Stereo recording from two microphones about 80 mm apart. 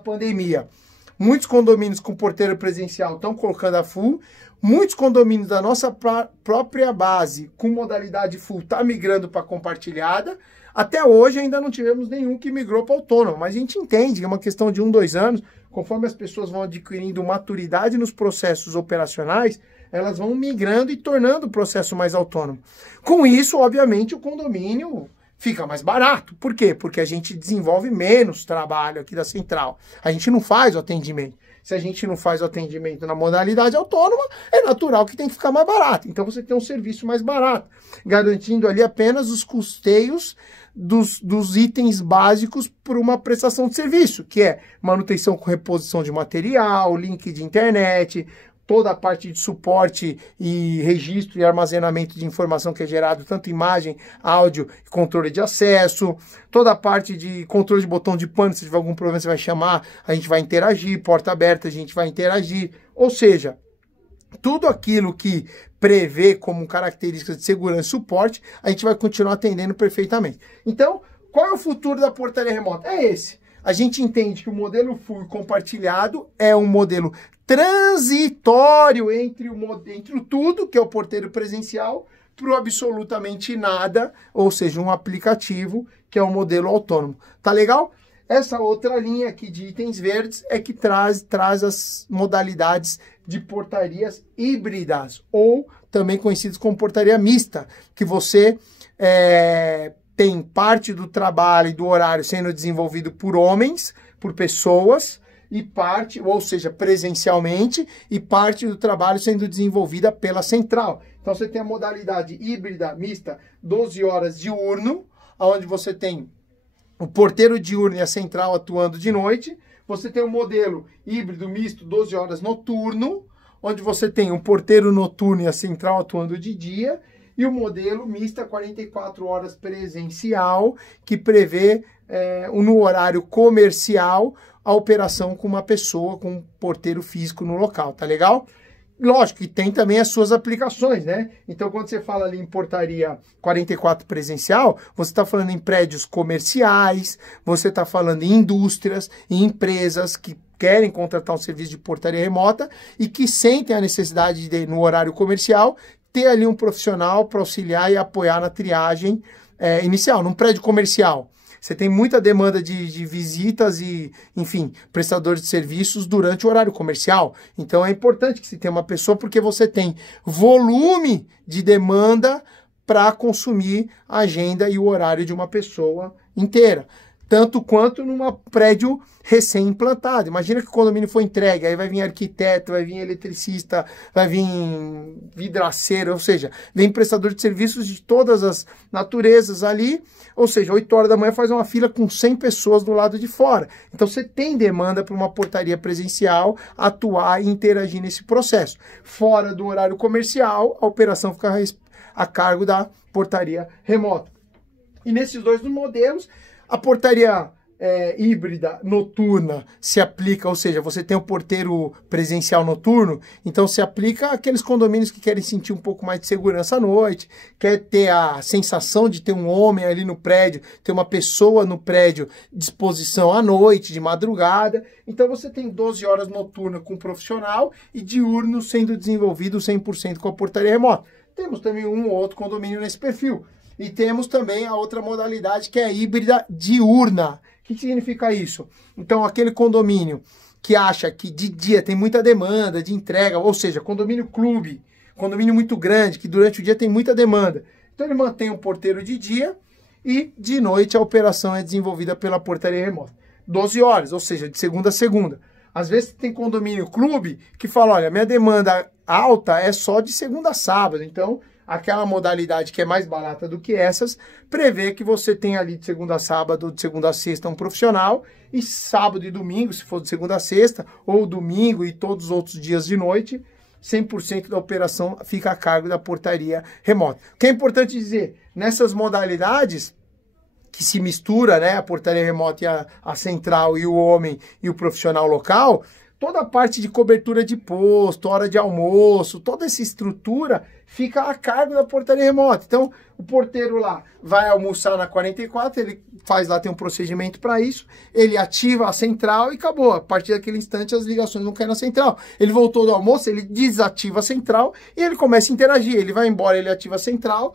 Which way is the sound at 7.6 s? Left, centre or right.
Left.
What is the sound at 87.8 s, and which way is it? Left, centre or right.
Speech, left.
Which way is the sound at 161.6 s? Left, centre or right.
Left.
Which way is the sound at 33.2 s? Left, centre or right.
Left.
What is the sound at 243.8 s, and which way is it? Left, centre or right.
Speech, centre.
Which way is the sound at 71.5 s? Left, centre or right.
Left.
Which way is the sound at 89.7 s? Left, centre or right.
Centre.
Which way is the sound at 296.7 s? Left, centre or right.
Left.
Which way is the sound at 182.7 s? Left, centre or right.
Left.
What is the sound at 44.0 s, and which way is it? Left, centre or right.
Speech, left.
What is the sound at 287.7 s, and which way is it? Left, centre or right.
Speech, left.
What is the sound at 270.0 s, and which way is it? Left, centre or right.
Speech, left.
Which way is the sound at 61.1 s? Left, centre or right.
Left.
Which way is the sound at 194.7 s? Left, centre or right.
Left.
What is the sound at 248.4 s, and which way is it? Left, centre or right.
Speech, left.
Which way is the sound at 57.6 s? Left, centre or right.
Left.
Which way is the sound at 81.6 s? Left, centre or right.
Left.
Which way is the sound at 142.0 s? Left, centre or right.
Centre.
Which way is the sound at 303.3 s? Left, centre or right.
Left.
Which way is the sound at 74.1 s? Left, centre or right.
Left.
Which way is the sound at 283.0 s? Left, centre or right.
Left.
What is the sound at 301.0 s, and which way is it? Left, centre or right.
Speech, left.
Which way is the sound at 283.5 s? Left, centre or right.
Left.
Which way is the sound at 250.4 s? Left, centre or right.
Left.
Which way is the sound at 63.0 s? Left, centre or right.
Centre.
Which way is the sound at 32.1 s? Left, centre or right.
Left.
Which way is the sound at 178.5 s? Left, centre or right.
Left.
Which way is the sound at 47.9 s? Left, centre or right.
Centre.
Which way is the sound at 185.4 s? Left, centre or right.
Centre.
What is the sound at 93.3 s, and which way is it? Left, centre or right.
Speech, centre.